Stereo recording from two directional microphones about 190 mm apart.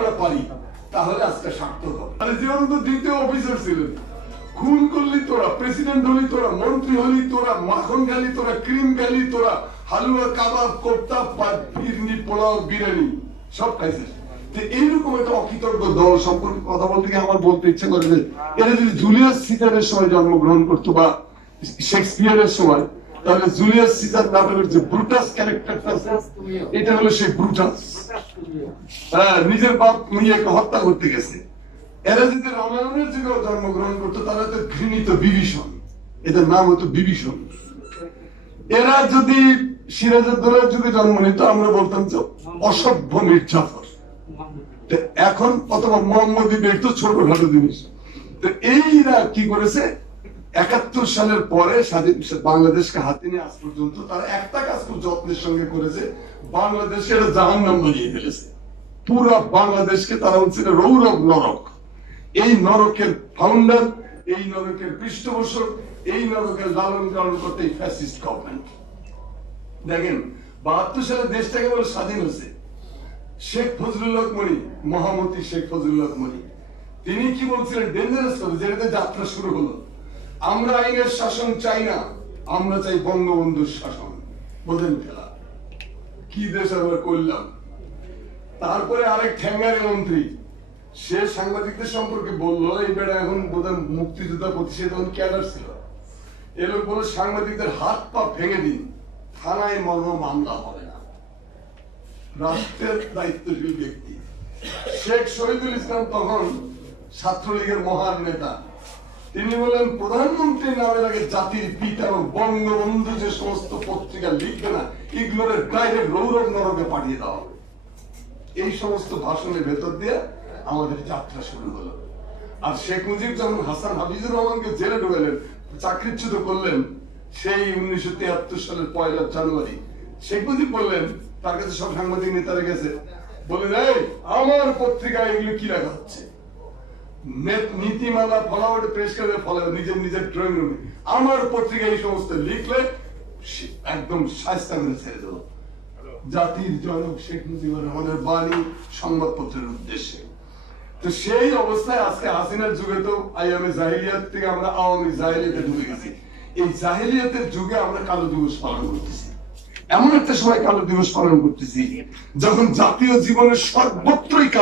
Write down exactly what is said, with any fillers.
পারি তাহলে আজকে সার্থক হবে। মানে যেমন তো দ্বিতীয় অফিসার ছিলেন, খুন করলি তোরা, প্রেসিডেন্ট হলি তোরা, মন্ত্রী হলি তোরা, মাখন খালি তোরা, ক্রিম খালি তোরা, হালুয়া, কাবাব, কোপ্তা, বিরিয়ানি, পোলাও, বিরিয়ানি সব খাইছিস। এইরকম একটা অকৃতজ্ঞ দল সম্পর্কে কথা বলতে গিয়ে আমার বলতে ইচ্ছে করে যে এরা যদি জুলিয়াস সিজারের সময় জন্মগ্রহণ করতো বা শেক্সপিয়ারের সময়, তাহলে জুলিয়াস সিজার নাটকের যে ব্রুটাস ক্যারেক্টারটা আছে এটা হলো সেই ব্রুটাস, হ্যাঁ, নিজের বাপ মেয়েকে হত্যা করতে গেছে। এরা যদি রামায়ণের যুগেও জন্মগ্রহণ করতো তাহলে তো ঘৃণিত বিভীষণ, এদের নাম হতো বিভীষণ। এরা যদি সিরাজউদ্দৌলার যুগে জন্ম নিত আমরা বলতাম যে অসভ্য মির্জাফর। এখন অথবা মোহাম্মদী বেগ তো ছোটখাটো জিনিস। তো এইরা কি করেছে, একাত্তর সালের পরে স্বাধীন বাংলাদেশকে হাতে নিয়ে আজ পর্যন্ত তারা একটা কাজ খুব যত্নের সঙ্গে করেছে, বাংলাদেশকে এটা জাহান্নাম বানিয়ে ফেলেছে। পুরা বাংলাদেশকে তারা হচ্ছে রৌরব নরক। এই নরকের ফাউন্ডার, এই নরকের পৃষ্ঠপোষক, এই নরকের লালন পালন করতে ফ্যাসিস্ট গভর্নমেন্ট। দেখেন বাহাত্তর সালে দেশটা কেবল স্বাধীন হয়েছে, শেখ ফজলুল হক মনি, মহামতি শেখ ফজলুল হক মনি, তিনি কি বলছিলেন, ডেঞ্জারাস হবে যেটাতে যাত্রা শুরু হলো, আমরা আইনের শাসন চাই না, আমরা চাই বঙ্গবন্ধুর শাসন। বোঝেন খেলা কি দেশ আমরা করলাম। তারপরে আরেক ঠ্যাঙ্গারে মন্ত্রী, সে সাংবাদিকদের সম্পর্কে বললো, এই বেড়া এখন বোধহয় মুক্তিযোদ্ধা প্রতিষ্ঠা তখন ক্যাডার ছিল, এ লোক বলে সাংবাদিকদের হাত পা ভেঙে দিন, থানায় মর্ম মামলা হবে না। রাষ্ট্রের দায়িত্বশীল ব্যক্তি শেখ শহীদুল ইসলাম তখন ছাত্রলীগের মহান নেতা, তিনি বলেন প্রধানমন্ত্রীর নামের আগে জাতির পিতা এবং বঙ্গবন্ধু যে সমস্ত পত্রিকা লিখবে না এগুলোর ডাইরেক্ট রৌরব নরকে পাঠিয়ে দেওয়া হবে। এই সমস্ত ভাষণের ভেতর দিয়ে আমাদের যাত্রা শুরু হলো। আর শেখ মুজিব যখন হাসান হাফিজুর রহমানকে জেলে ঢুকালেন, চাকরিচ্যুত করলেন, সেই উনিশশো তিয়াত্তর সালের পয়লা জানুয়ারি, শেখ মুজিব বললেন, তার কাছে সব সাংবাদিক নেতারা গেছে, বললেন এই আমার পত্রিকায় এগুলো কি লেখা হচ্ছে, নীতিমালা ফলাফল প্রেস করে ফলে নিজের নিজের ড্রয়িং রুমে আমার পত্রিকায় এই সমস্ত লিখলে একদম শাস্তি করে ছেড়ে দেবো। জাতির জনক শেখ মুজিবুর রহমানের বাণী সংবাদপত্রের উদ্দেশ্যে। তো সেই অবস্থায় আজকে হাসিনার যুগে তো আইয়ামে জাহিলিয়াত থেকে আমরা আওয়ামী জাহিলিয়াতে ঢুকে গেছি। এই জাহিলিয়াতের যুগে আমরা কালো দিবস পালন করতেছি, এমন একটা সময় কালো দিবস পালন করতেছি যখন জাতীয় জীবনের সর্বত্রই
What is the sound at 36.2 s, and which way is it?
A man's voice, 25° right (ahead or behind).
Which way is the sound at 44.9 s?
25° right (ahead or behind).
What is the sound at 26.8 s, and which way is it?
A man's voice, 25° right (ahead or behind).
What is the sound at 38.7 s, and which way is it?
A man's voice, 25° right (ahead or behind).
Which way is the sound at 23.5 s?
25° right (ahead or behind).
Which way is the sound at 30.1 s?
25° right (ahead or behind).